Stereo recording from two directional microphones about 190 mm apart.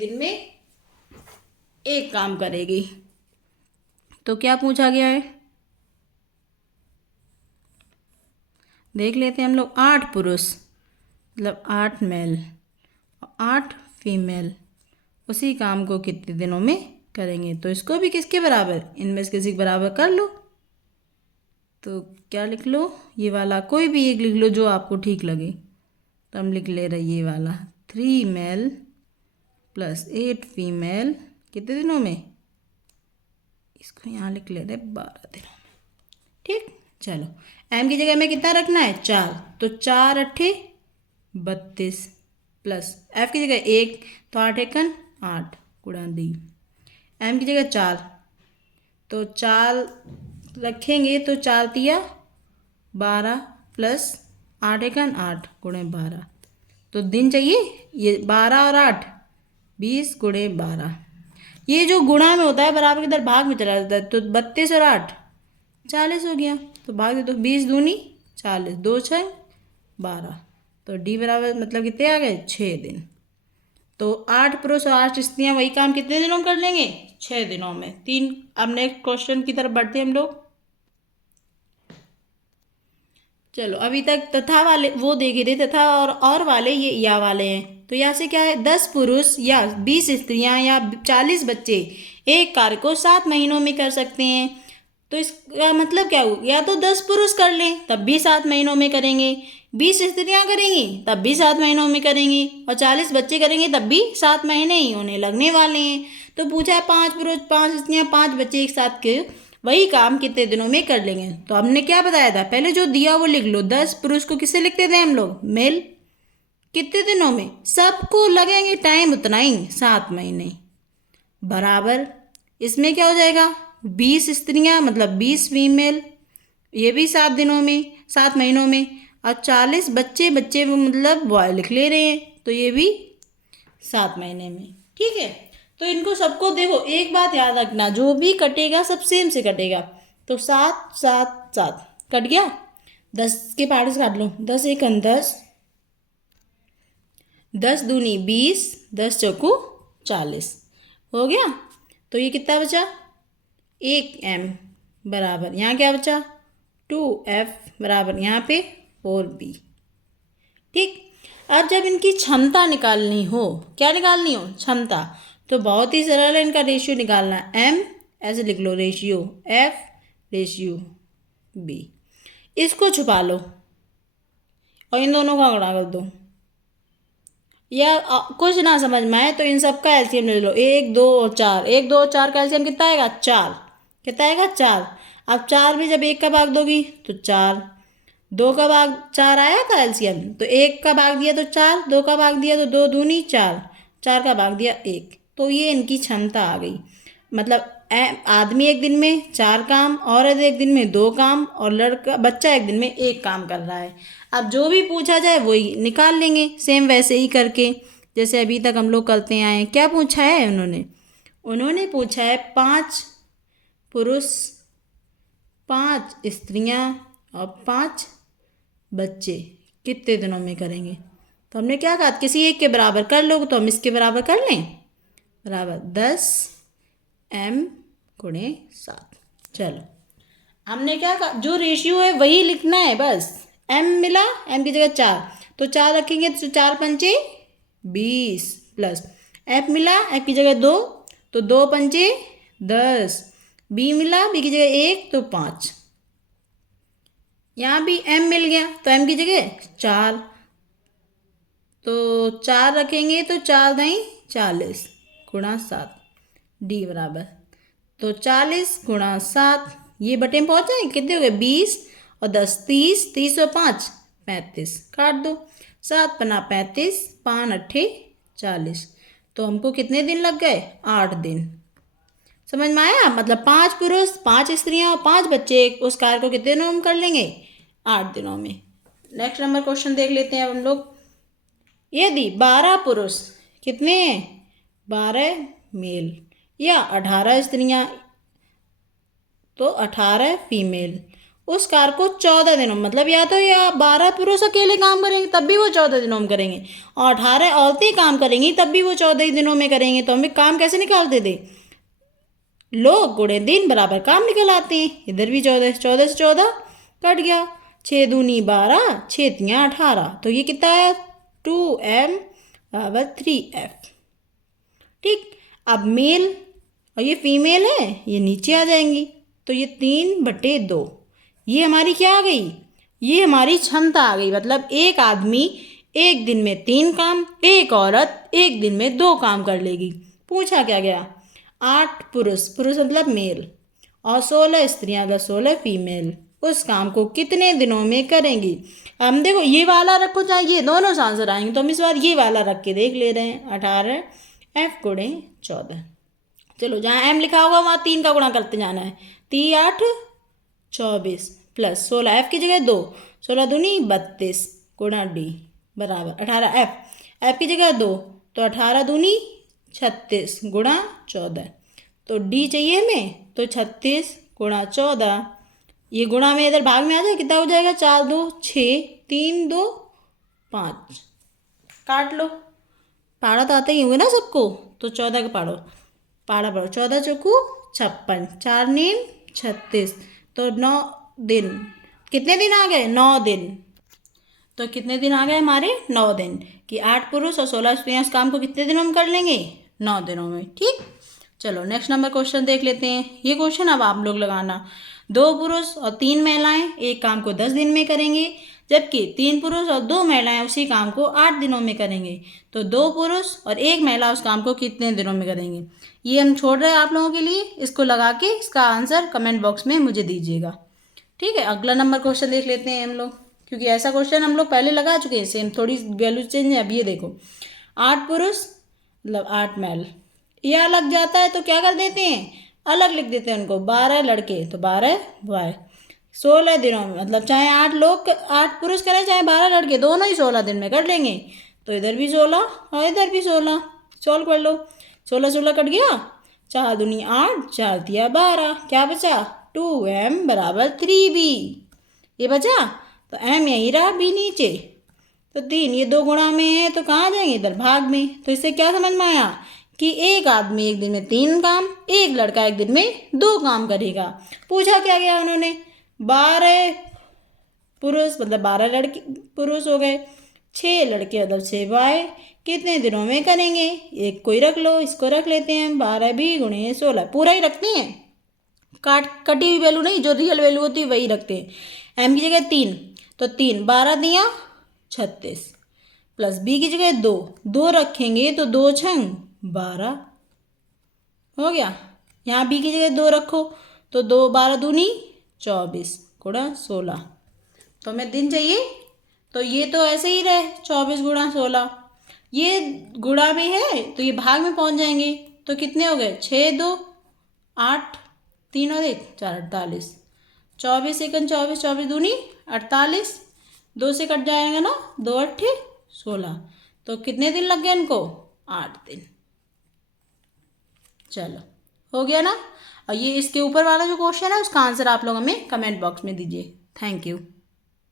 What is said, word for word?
दिन में एक काम करेगी। तो क्या पूछा गया है, देख लेते हैं हम लोग। आठ पुरुष मतलब आठ मेल, आठ फीमेल उसी काम को कितने दिनों में करेंगे। तो इसको भी किसके बराबर, इनमें से किसी के बराबर कर लो। तो क्या लिख लो, ये वाला कोई भी एक लिख लो जो आपको ठीक लगे। तो हम लिख ले रहे ये वाला, three mail plus eight female कितने दिनों में, इसको यहाँ लिख ले रहे बारह दिनों में। ठीक, चलो एम की जगह में कितना रखना है, चार। तो चार अट्ठे बत्तीस प्लस एफ की जगह एक, तो आठ एकन आठ गुणा डी। एम की जगह चार, तो चार रखेंगे तो चार तिया बारह प्लस आठ एकन आठ गुणे बारह। तो दिन चाहिए ये बारह और आठ बीस गुणे बारह। ये जो गुणा में होता है बराबर के इधर भाग में चला जाता है। तो बत्तीस और आठ चालीस हो गया। तो भाग दे, तो बीस दूनी चालीस, दो छः बारह। तो डी बराबर मतलब कितने आ गए, छः दिन। तो आठ पुरुष और आठ स्त्रियाँ वही काम कितने दिनों में कर लेंगे, छः दिनों में। तीन, अब नेक्स्ट क्वेश्चन की तरफ बढ़ते हैं हम लोग। चलो अभी तक तथा वाले वो देखे थे, तथा और और वाले ये या वाले हैं। तो यहाँ से क्या है, दस पुरुष या बीस स्त्रियाँ या चालीस बच्चे एक कार्य को सात महीनों में कर सकते हैं। तो इसका मतलब क्या हो, या तो दस पुरुष कर लें तब भी सात महीनों में करेंगे, बीस स्त्रियाँ करेंगी तब भी सात महीनों में करेंगी, और चालीस बच्चे करेंगे तब भी सात महीने ही होने लगने वाले हैं। तो पूछा है पाँच पुरुष पाँच स्त्रियाँ पाँच बच्चे एक साथ के वही काम कितने दिनों में कर लेंगे। तो हमने क्या बताया था, पहले जो दिया वो लिख लो। दस पुरुष को किससे लिखते थे हम लोग, मेल। कितने दिनों में, सबको लगेंगे टाइम उतना ही, सात महीने। बराबर इसमें क्या हो जाएगा, बीस स्त्रियाँ मतलब बीस फीमेल, ये भी सात दिनों में सात महीनों में। और चालीस बच्चे बच्चे मतलब बॉय लिख ले रहे हैं, तो ये भी सात महीने में। ठीक है, तो इनको सबको देखो, एक बात याद रखना, जो भी कटेगा सब सेम से कटेगा। तो सात सात सात कट गया, दस के पहाड़ से काट लो, दस एक दस, दस दूनी बीस, दस चौको चालीस हो गया। तो ये कितना बचा, एक एम बराबर यहाँ क्या बचा, टू एफ बराबर यहाँ पे फोर बी। ठीक, अब जब इनकी क्षमता निकालनी हो, क्या निकालनी हो, क्षमता, तो बहुत ही सरल है, इनका रेशियो निकालना है। एम ऐसे लिख लो, रेशियो एफ रेशियो बी। इसको छुपा लो और इन दोनों का गुणा कर दो, या कुछ ना समझ में आए तो इन सब का एलसीएम ले लो। एक दो और चार, एक दो और चार का एलसीएम कितना आएगा, चार। कितना आएगा, चार। अब चार में जब एक का भाग दोगी तो चार, दो का भाग चार आया था एलसीएम, तो एक का भाग दिया तो चार, दो का भाग दिया तो दो दूनी चार, चार का भाग दिया एक। तो ये इनकी क्षमता आ गई। मतलब आदमी एक दिन में चार काम, औरत एक दिन में दो काम, और लड़का बच्चा एक दिन में एक काम कर रहा है। अब जो भी पूछा जाए वही निकाल लेंगे, सेम वैसे ही करके जैसे अभी तक हम लोग करते आए हैं। क्या पूछा है उन्होंने, उन्होंने पूछा है पाँच पुरुष पाँच स्त्रियां और पाँच बच्चे कितने दिनों में करेंगे। तो हमने क्या कहा, किसी एक के बराबर कर लो, तो हम इसके बराबर कर लें, बराबर दस एम गुणे सात। चलो हमने क्या कहा, जो रेशियो है वही लिखना है बस। एम मिला, एम की जगह चार, तो चार रखेंगे तो चार पंचे बीस, प्लस एफ मिला, एफ की जगह दो, तो दो पंचे दस, बी मिला, बी की जगह एक, तो पाँच। यहाँ भी एम मिल गया, तो एम की जगह चार, तो चार रखेंगे तो चार दई चालीस गुणा सात, डी बराबर, तो चालीस गुणा सात, ये बटे में पहुँच जाए, कितने हो गए, बीस और दस तीस, तीस और पाँच पैंतीस, काट दो, सात पन्ना पैंतीस, पाँच अट्ठे चालीस। तो हमको कितने दिन लग गए, आठ दिन। समझ में आया? मतलब पाँच पुरुष, पाँच स्त्रियां और पाँच बच्चे उस कार्य को कितने दिनों में कर लेंगे? आठ दिनों में। नेक्स्ट नंबर क्वेश्चन देख लेते हैं अब हम लोग। यदि बारह पुरुष, कितने हैं? बारह मेल, या अठारह स्त्रियां, तो अठारह फीमेल, उस कार्य को चौदह दिनों में, मतलब या तो या बारह पुरुष अकेले काम करेंगे तब भी वो चौदह दिनों में करेंगे, और अठारह औरतें काम करेंगी तब भी वो चौदह ही दिनों में करेंगे। तो हमें काम कैसे निकालते थे? लोग गुणे दिन बराबर काम निकल आते हैं। इधर भी चौदह, चौदह से चौदह कट गया, छः दूनी बारह, छः तियाँ अठारह, तो ये कितना आया? टू एम बराबर थ्री एफ। ठीक, अब मेल और ये फीमेल है, ये नीचे आ जाएंगी, तो ये तीन बटे दो, ये हमारी क्या आ गई? ये हमारी क्षमता आ गई। मतलब एक आदमी एक दिन में तीन काम, एक औरत एक दिन में दो काम कर लेगी। पूछा क्या गया? आठ पुरुष, पुरुष मतलब मेल, और सोलह स्त्रियां मतलब सोलह फीमेल उस काम को कितने दिनों में करेंगी? हम देखो ये वाला रखो चाहे ये, दोनों से आंसर आएंगे, तो हम इस बार ये वाला रख के देख ले रहे हैं। अठारह एफ गुणे चौदह। चलो जहाँ एम लिखा होगा वहाँ तीन का गुणा करते जाना है। तीन आठ चौबीस प्लस सोलह, एफ की जगह दो, सोलह दूनी बत्तीस गुणा डी बराबर अठारह एफ, एफ की जगह दो, तो अठारह दूनी छत्तीस गुणा चौदह, तो डी चाहिए हमें, तो छत्तीस गुणा चौदह, ये गुणा में इधर भाग में आ जाए, कितना हो जाएगा? चार दो छः, तीन दो पाँच, काट लो। पाड़ा तो आता ही होंगे ना सबको, तो चौदह का पाड़ो, पाड़ा पढ़ो, चौदह चौकू छप्पन, चार नीम छत्तीस, तो नौ दिन, कितने दिन आ गए? नौ दिन। तो कितने दिन आ गए हमारे? नौ दिन। कि आठ पुरुष और सोलह स्त्रियां इस काम को कितने दिनों में कर लेंगे? नौ दिनों में। ठीक, चलो नेक्स्ट नंबर क्वेश्चन देख लेते हैं। ये क्वेश्चन अब आप लोग लगाना। दो पुरुष और तीन महिलाएं एक काम को दस दिन में करेंगे, जबकि तीन पुरुष और दो महिलाएं उसी काम को आठ दिनों में करेंगे। तो दो पुरुष और एक महिला उस काम को कितने दिनों में करेंगे? ये हम छोड़ रहे हैं आप लोगों के लिए, इसको लगा के इसका आंसर कमेंट बॉक्स में मुझे दीजिएगा। ठीक है, अगला नंबर क्वेश्चन देख लेते हैं हम लोग, क्योंकि ऐसा क्वेश्चन हम लोग पहले लगा चुके हैं, सेम थोड़ी वैल्यू चेंज है। अब ये देखो, आठ पुरुष मतलब आठ महिला, यह लग जाता है तो क्या कर देते हैं? अलग लिख देते हैं उनको। बारह लड़के तो बारह बॉय, सोलह दिनों में, मतलब चाहे आठ लोग आठ पुरुष करें चाहे बारह लड़के, दोनों ही सोलह दिन में कर लेंगे। तो इधर भी सोलह और इधर भी सोलह, सॉल्व कर लो। सोलह सोलह कट गया, चार दूनी आठ, चार दिया बारह, क्या बचा? टू एम बराबर थ्री बी, ये बचा। तो एम यही रहा, बी नीचे, तो तीन, ये दो गुणा में है तो कहाँ जाएंगे? इधर भाग में। तो इससे क्या समझ में आया कि एक आदमी एक दिन में तीन काम, एक लड़का एक दिन में दो काम करेगा। पूछा क्या गया उन्होंने? बारह पुरुष मतलब बारह लड़के पुरुष हो गए, छः लड़के मतलब छः बॉय कितने दिनों में करेंगे? एक कोई रख लो, इसको रख लेते हैं। बारह भी गुणे सोलह, पूरा ही रखते हैं, काट कटी हुई वैल्यू नहीं, जो रियल वैल्यू होती है वही रखते हैं। एम की जगह तीन, तो तीन बारह दिया छत्तीस, प्लस बी की जगह दो, दो रखेंगे तो दो छंग बारह हो गया। यहाँ बी की जगह दो रखो तो दो बारह दूनी चौबीस गुणा सोलह, तो हमें दिन चाहिए, तो ये तो ऐसे ही रहे चौबीस गुणा सोलह, ये गुणा में है तो ये भाग में पहुँच जाएंगे। तो कितने हो गए? छः दो आठ, तीन और एक चार, अड़तालीस, चौबीस एकन चौबीस, चौबीस दूनी अड़तालीस, दो से कट जाएगा ना, दो अट्ठे सोलह, तो कितने दिन लग गए इनको? आठ दिन। चलो हो गया ना। और ये इसके ऊपर वाला जो क्वेश्चन है उसका आंसर आप लोग हमें कमेंट बॉक्स में दीजिए। Thank you.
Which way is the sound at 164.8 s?
30° right (ahead or behind).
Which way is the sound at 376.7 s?
45° right (ahead or behind).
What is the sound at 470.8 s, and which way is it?
A woman's voice, 30° right (ahead or behind).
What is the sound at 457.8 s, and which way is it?
A woman's voice, 40° right (ahead or behind).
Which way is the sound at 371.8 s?
15° right (ahead or behind).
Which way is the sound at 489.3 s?
20° right (ahead or behind).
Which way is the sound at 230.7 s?
25° right (ahead or behind).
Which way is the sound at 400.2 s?
35° right (ahead or behind).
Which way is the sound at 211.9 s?
40° right (ahead or behind).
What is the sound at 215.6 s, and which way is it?
A woman's voice, 45° right (ahead or behind).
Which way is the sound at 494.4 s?
30° right (ahead or behind).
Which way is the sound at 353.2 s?
40° right (ahead or behind).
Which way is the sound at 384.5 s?
30° right (ahead or behind).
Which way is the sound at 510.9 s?
25° right (ahead or behind).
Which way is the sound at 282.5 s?
35° right (ahead or behind).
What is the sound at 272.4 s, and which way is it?
Speech, 50° right (ahead or behind).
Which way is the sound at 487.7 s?
15° right (ahead or behind).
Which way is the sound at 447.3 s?
35° right (ahead or behind).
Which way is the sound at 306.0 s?
45° right (ahead or behind).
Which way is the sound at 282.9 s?
25° right (ahead or behind).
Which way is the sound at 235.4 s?
45° right (ahead or behind).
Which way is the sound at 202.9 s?
15° right (ahead or behind).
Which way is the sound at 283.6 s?
40° right (ahead or behind).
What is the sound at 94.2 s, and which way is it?
A woman's voice, 40° right (ahead or behind).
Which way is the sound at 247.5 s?
50° right (ahead or behind).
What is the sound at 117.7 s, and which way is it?
A woman's voice, 50° right (ahead or behind).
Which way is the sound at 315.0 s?
40° right (ahead or behind).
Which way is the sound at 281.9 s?
40° right (ahead or behind).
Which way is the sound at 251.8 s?
50° right (ahead or behind).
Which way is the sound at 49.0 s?
50° right (ahead or behind).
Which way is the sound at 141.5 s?
35° right (ahead or behind).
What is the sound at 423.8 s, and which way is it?
A woman's voice, 30° right (ahead or behind).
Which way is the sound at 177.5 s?
35° right (ahead or behind).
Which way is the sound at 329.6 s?
35° right (ahead or behind).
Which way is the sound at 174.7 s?
35° right (ahead or behind).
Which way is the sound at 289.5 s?
45° right (ahead or behind).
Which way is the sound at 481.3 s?
30° right (ahead or behind).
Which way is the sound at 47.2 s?
50° right (ahead or behind).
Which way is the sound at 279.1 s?
20° right (ahead or behind).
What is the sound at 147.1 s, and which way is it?
A woman's voice, 40° right (ahead or behind).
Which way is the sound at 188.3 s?
40° right (ahead or behind).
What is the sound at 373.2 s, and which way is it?
A woman's voice, 45° right (ahead or behind).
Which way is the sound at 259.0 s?
50° right (ahead or behind).